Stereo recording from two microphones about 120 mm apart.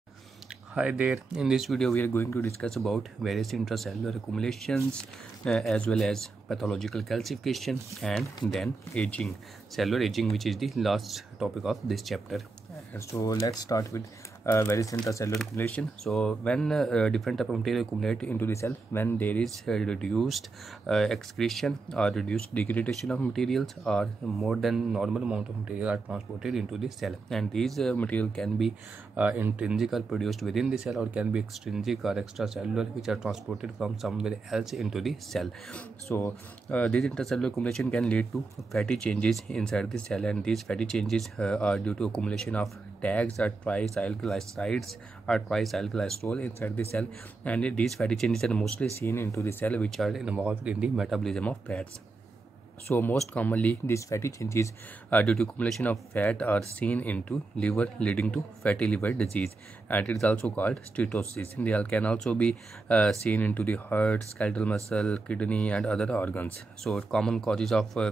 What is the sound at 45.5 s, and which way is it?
Speech, centre (ahead or behind).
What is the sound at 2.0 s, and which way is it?
Speech, 20° left (ahead or behind).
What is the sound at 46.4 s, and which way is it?
Speech, 15° left (ahead or behind).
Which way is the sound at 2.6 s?
Centre (ahead or behind).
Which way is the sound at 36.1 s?
20° left (ahead or behind).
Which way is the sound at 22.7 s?
5° left (ahead or behind).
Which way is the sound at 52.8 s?
15° left (ahead or behind).